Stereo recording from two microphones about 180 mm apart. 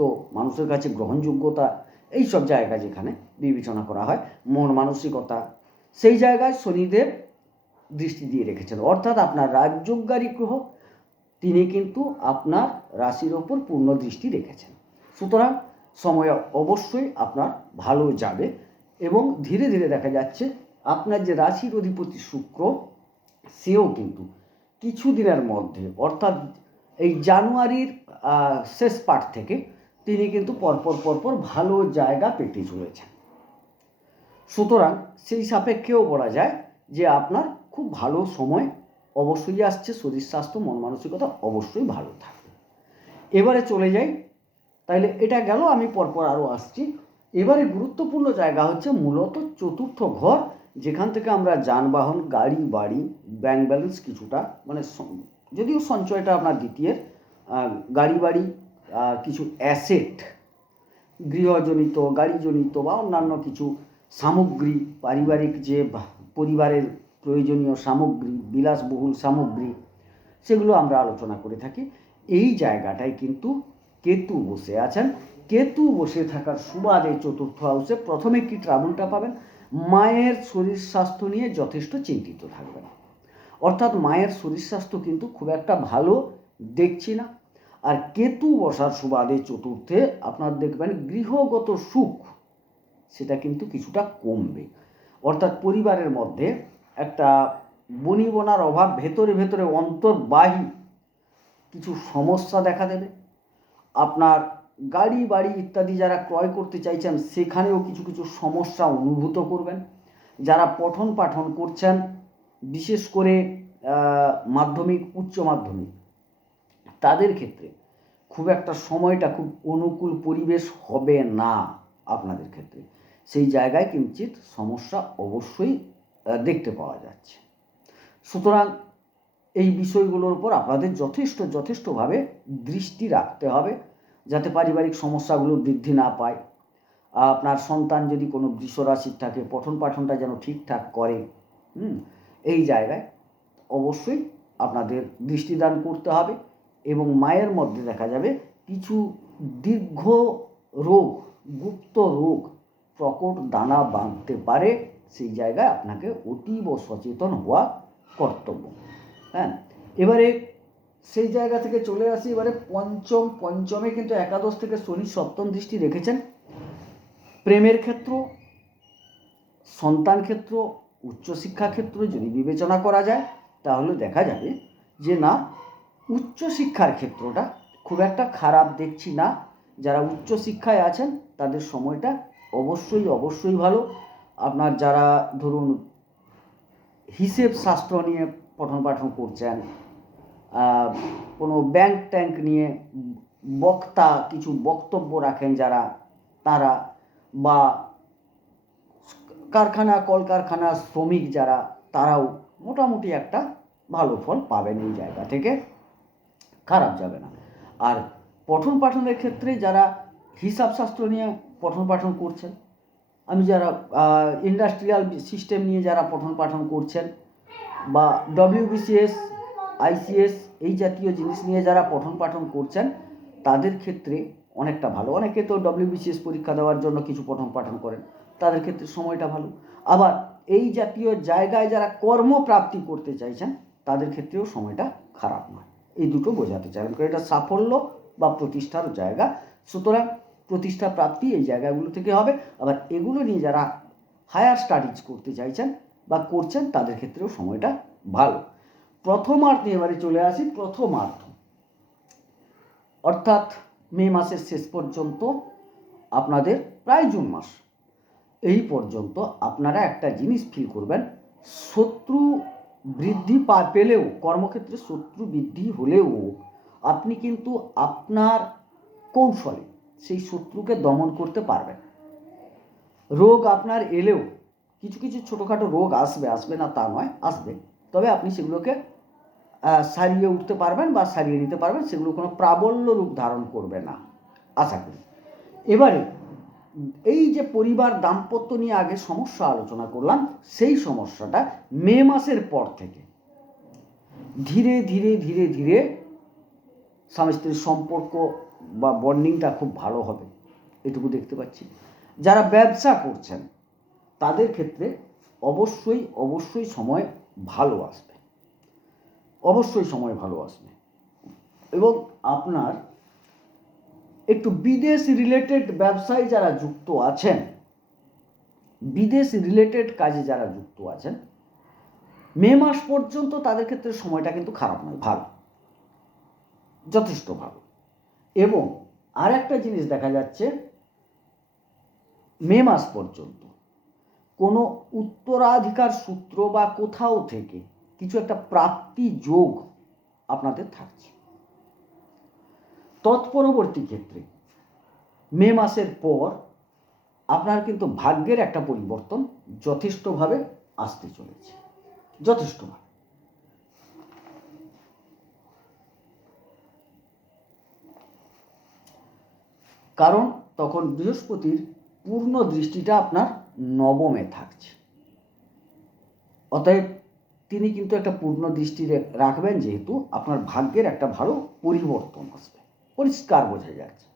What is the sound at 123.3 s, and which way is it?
Speech, centre (ahead or behind).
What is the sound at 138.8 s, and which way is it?
Speech, 20° right (ahead or behind).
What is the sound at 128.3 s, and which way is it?
Speech, centre (ahead or behind).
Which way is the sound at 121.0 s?
Centre (ahead or behind).